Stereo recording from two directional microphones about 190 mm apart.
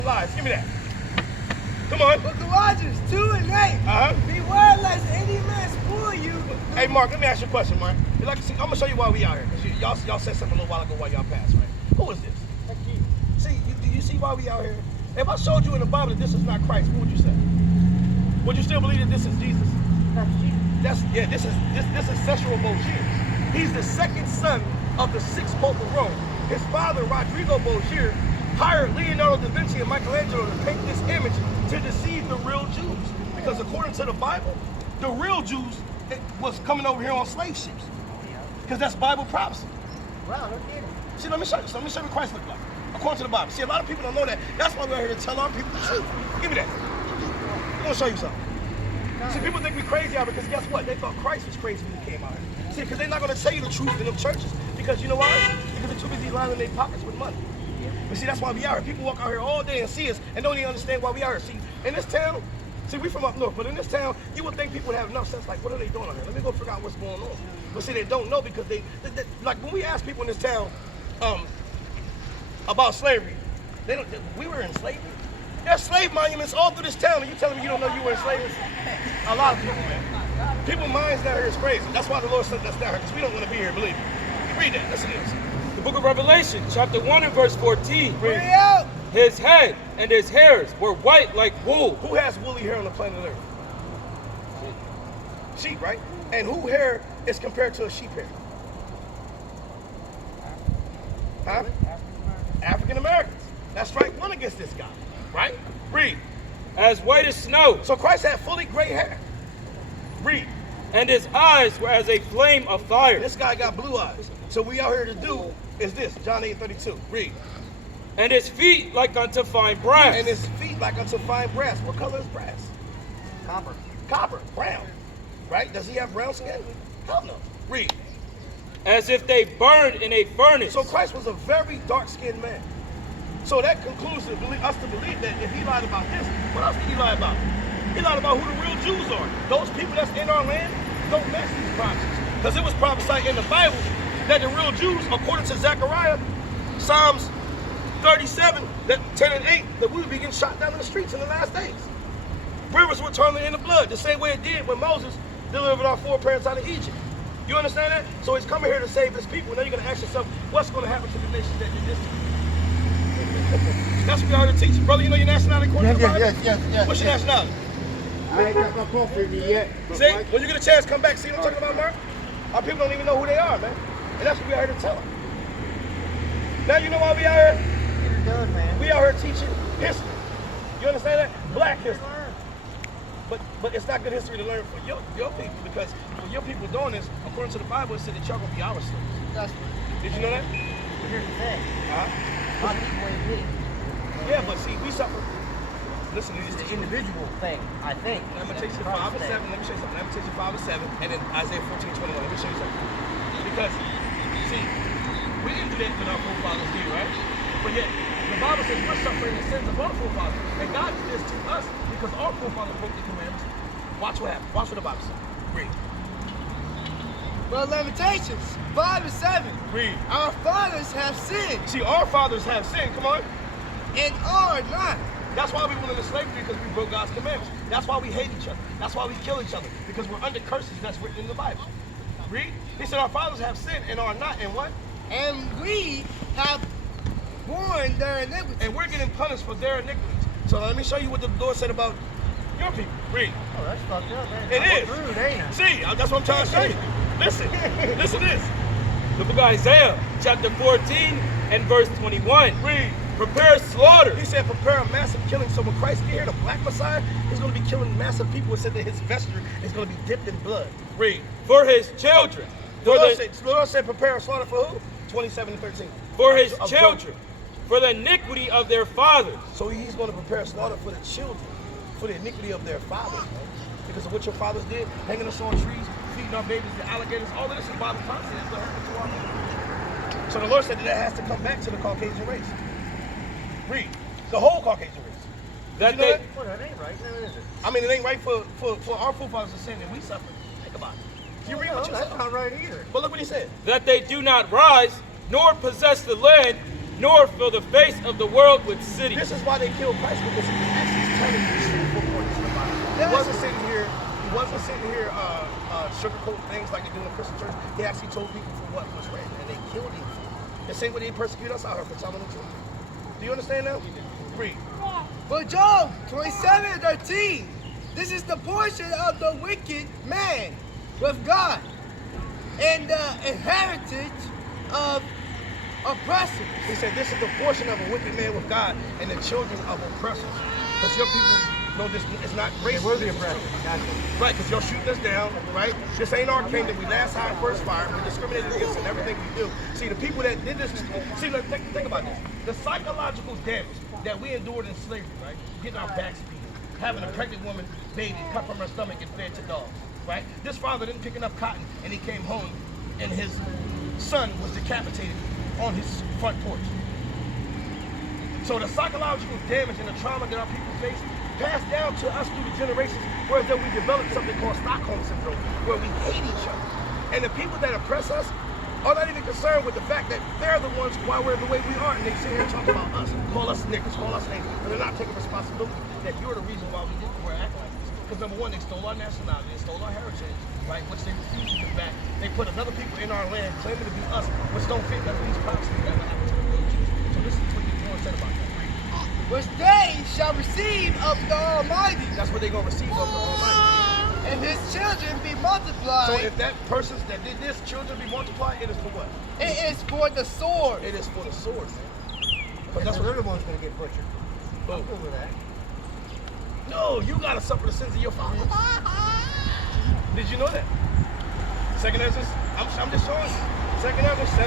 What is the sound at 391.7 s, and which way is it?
Vehicle, 5° right (ahead or behind).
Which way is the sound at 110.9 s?
15° right (ahead or behind).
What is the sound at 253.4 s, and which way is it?
Vehicle, 15° right (ahead or behind).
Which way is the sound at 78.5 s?
40° left (ahead or behind).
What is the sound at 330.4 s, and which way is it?
Speech, 25° right (ahead or behind).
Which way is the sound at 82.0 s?
5° right (ahead or behind).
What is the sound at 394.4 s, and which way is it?
Speech, 5° right (ahead or behind).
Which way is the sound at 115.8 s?
10° right (ahead or behind).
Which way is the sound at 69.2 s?
10° right (ahead or behind).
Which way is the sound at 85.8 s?
15° right (ahead or behind).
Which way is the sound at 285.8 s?
15° right (ahead or behind).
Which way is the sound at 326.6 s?
40° left (ahead or behind).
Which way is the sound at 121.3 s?
10° right (ahead or behind).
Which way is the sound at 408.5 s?
25° right (ahead or behind).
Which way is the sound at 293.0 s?
15° right (ahead or behind).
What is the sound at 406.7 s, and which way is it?
Speech, 10° right (ahead or behind).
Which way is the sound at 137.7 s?
45° left (ahead or behind).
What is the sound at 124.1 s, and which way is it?
A man's voice, 10° right (ahead or behind).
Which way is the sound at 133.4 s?
15° right (ahead or behind).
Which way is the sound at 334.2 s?
10° right (ahead or behind).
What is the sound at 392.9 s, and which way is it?
Music, 25° right (ahead or behind).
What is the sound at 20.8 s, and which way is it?
Speech, 10° right (ahead or behind).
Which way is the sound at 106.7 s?
15° right (ahead or behind).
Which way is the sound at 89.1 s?
15° right (ahead or behind).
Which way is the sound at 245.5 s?
10° right (ahead or behind).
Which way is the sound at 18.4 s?
10° right (ahead or behind).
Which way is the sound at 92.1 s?
10° right (ahead or behind).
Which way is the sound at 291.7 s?
15° left (ahead or behind).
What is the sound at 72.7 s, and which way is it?
Speech, 5° right (ahead or behind).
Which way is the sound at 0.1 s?
5° left (ahead or behind).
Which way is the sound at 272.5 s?
15° right (ahead or behind).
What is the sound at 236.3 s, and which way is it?
Speech, 5° right (ahead or behind).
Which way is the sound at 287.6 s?
10° right (ahead or behind).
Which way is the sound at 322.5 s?
5° right (ahead or behind).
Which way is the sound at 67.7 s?
10° right (ahead or behind).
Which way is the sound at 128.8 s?
15° right (ahead or behind).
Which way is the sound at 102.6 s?
10° right (ahead or behind).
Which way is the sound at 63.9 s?
10° right (ahead or behind).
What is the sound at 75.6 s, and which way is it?
Speech, 5° right (ahead or behind).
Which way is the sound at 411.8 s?
10° right (ahead or behind).